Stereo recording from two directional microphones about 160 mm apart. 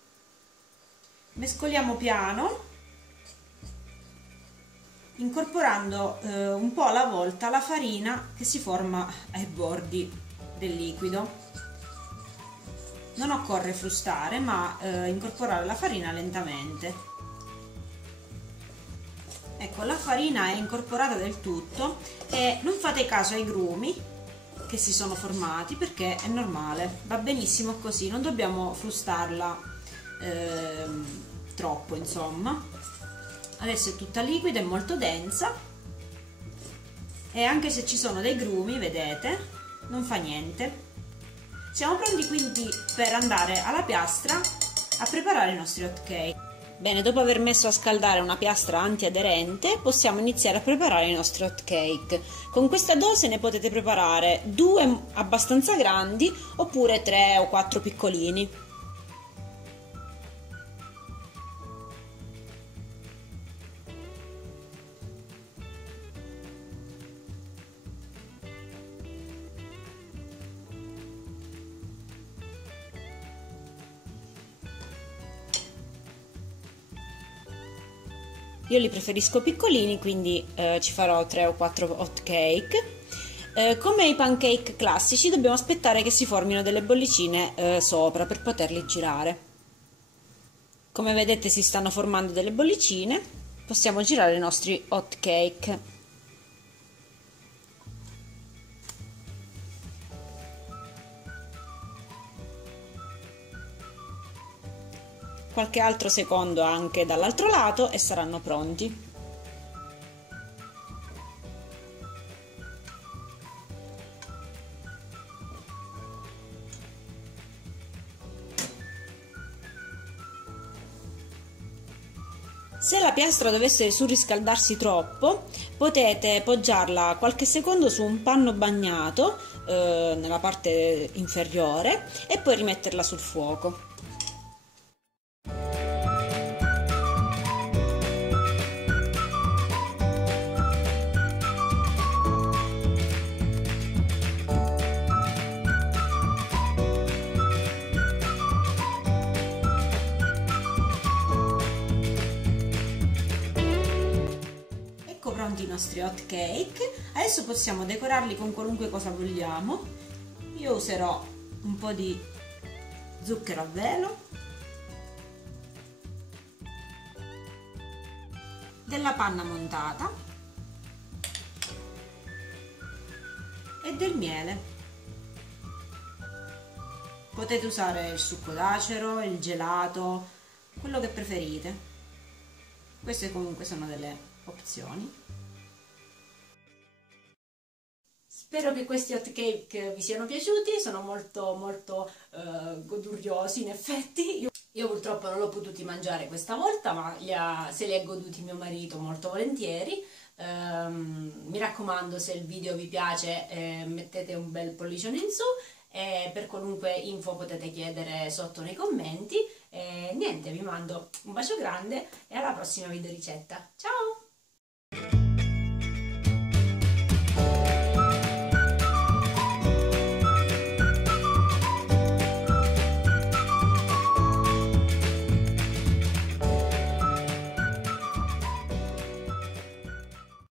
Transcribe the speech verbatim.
Mescoliamo piano, incorporando eh, un po' alla volta la farina che si forma ai bordi del liquido. Non occorre frustare, ma eh, incorporare la farina lentamente. Ecco, la farina è incorporata del tutto e non fate caso ai grumi che si sono formati, perché è normale, va benissimo così, non dobbiamo frustarla eh, troppo, insomma. Adesso è tutta liquida e molto densa, e anche se ci sono dei grumi, vedete, non fa niente. Siamo pronti quindi per andare alla piastra a preparare i nostri hot cake. Bene, dopo aver messo a scaldare una piastra antiaderente, possiamo iniziare a preparare i nostri hot cake. Con questa dose ne potete preparare due abbastanza grandi oppure tre o quattro piccolini. Io li preferisco piccolini, quindi eh, ci farò tre o quattro hot cake. Eh, come i pancake classici dobbiamo aspettare che si formino delle bollicine eh, sopra per poterli girare. Come vedete si stanno formando delle bollicine, possiamo girare i nostri hot cake. Qualche altro secondo anche dall'altro lato e saranno pronti. Se la piastra dovesse surriscaldarsi troppo, potete poggiarla qualche secondo su un panno bagnato eh, nella parte inferiore e poi rimetterla sul fuoco. Pronti i nostri hot cake. Adesso possiamo decorarli con qualunque cosa vogliamo. Io userò un po' di zucchero a velo, della panna montata e del miele. Potete usare il succo d'acero, il gelato, quello che preferite. Queste comunque sono delle opzioni. Spero che questi hot cake vi siano piaciuti, sono molto molto uh, goduriosi in effetti. Io, io purtroppo non l'ho potuti mangiare questa volta, ma li ha, se li ha goduti mio marito molto volentieri. Um, mi raccomando, se il video vi piace eh, mettete un bel pollicione in su, e per qualunque info potete chiedere sotto nei commenti. E niente, vi mando un bacio grande e alla prossima video ricetta. Ciao!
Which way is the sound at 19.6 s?
Centre (ahead or behind).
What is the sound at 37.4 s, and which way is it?
Speech, centre (ahead or behind).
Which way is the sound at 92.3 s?
40° left (ahead or behind).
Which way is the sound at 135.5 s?
Centre (ahead or behind).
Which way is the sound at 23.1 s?
5° right (ahead or behind).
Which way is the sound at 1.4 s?
5° right (ahead or behind).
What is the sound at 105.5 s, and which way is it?
A woman's voice, 45° left (ahead or behind).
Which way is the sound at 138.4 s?
Centre (ahead or behind).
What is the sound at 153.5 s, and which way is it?
Music, centre (ahead or behind).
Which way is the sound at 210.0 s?
5° right (ahead or behind).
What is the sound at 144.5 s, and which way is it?
Music, centre (ahead or behind).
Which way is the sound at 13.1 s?
5° right (ahead or behind).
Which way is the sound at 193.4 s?
5° right (ahead or behind).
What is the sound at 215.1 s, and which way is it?
Music, centre (ahead or behind).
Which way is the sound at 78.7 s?
40° left (ahead or behind).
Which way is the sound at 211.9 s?
5° right (ahead or behind).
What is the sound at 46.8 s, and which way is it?
Speech, 35° left (ahead or behind).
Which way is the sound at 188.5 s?
5° right (ahead or behind).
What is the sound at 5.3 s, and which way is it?
Speech, 5° right (ahead or behind).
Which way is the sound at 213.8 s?
5° right (ahead or behind).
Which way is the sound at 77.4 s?
Centre (ahead or behind).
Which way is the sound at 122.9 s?
40° left (ahead or behind).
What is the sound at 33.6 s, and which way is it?
Speech, centre (ahead or behind).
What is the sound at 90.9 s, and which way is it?
A woman's voice, 35° left (ahead or behind).